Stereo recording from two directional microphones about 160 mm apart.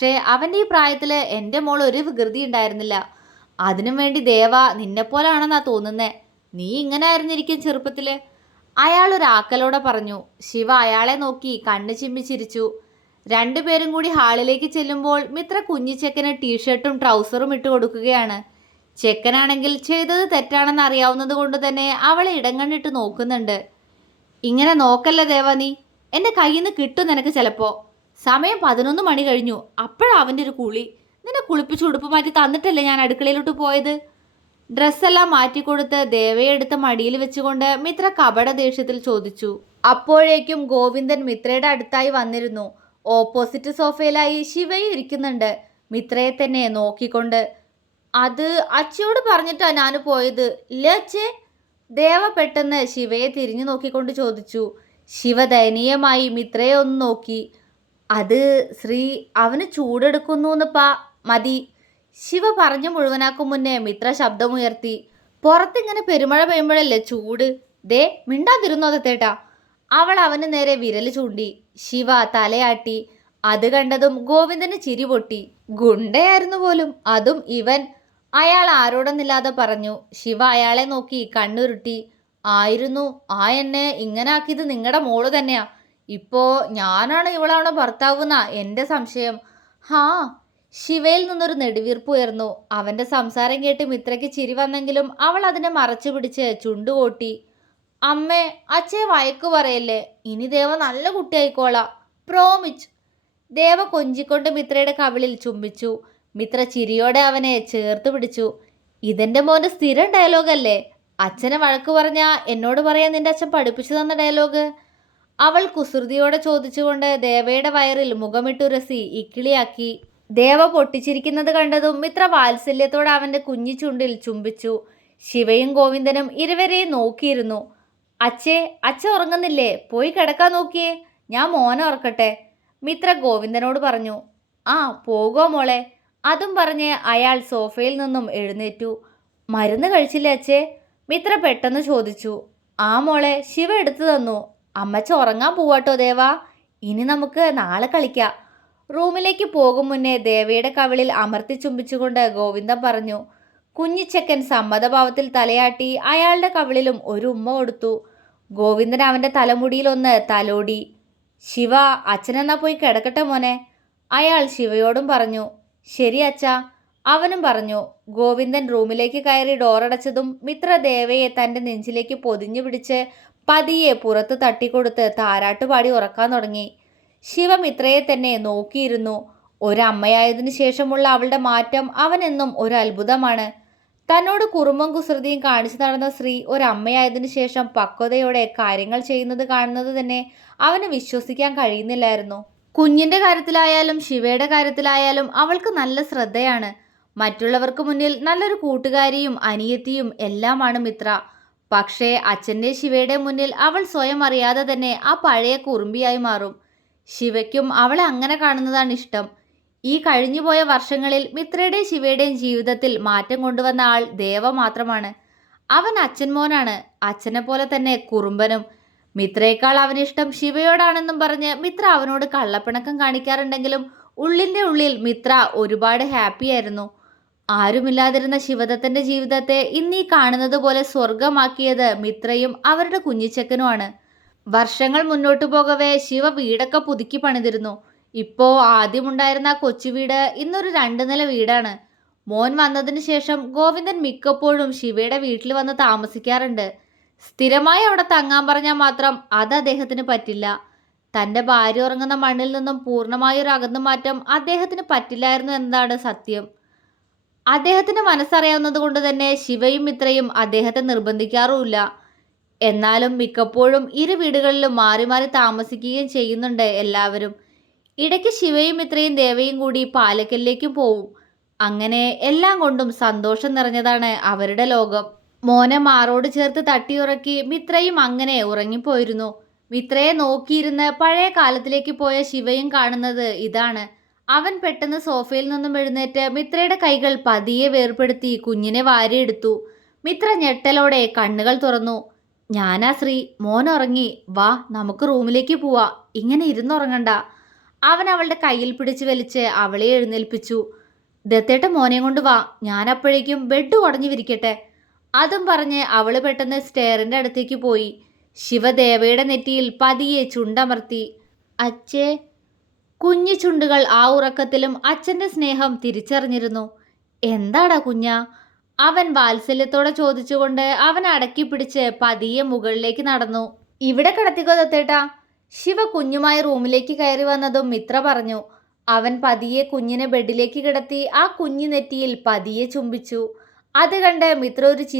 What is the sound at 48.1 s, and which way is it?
A woman's voice, 20° right (ahead or behind).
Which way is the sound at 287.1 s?
20° right (ahead or behind).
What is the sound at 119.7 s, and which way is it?
A woman's voice, 30° right (ahead or behind).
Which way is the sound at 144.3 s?
15° right (ahead or behind).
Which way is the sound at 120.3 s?
15° right (ahead or behind).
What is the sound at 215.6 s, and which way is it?
Speech, 20° right (ahead or behind).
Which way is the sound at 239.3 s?
25° right (ahead or behind).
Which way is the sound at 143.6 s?
15° right (ahead or behind).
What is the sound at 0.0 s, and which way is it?
A woman's voice, 25° right (ahead or behind).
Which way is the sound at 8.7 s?
20° right (ahead or behind).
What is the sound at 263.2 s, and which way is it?
A woman's voice, 25° right (ahead or behind).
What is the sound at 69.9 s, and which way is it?
A woman's voice, 15° right (ahead or behind).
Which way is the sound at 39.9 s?
15° right (ahead or behind).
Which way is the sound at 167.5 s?
20° right (ahead or behind).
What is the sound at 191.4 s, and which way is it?
A woman's voice, 20° right (ahead or behind).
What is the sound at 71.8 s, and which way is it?
A woman's voice, 20° right (ahead or behind).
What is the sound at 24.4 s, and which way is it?
A woman's voice, 25° right (ahead or behind).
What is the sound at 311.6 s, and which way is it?
A woman's voice, 25° right (ahead or behind).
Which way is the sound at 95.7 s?
25° right (ahead or behind).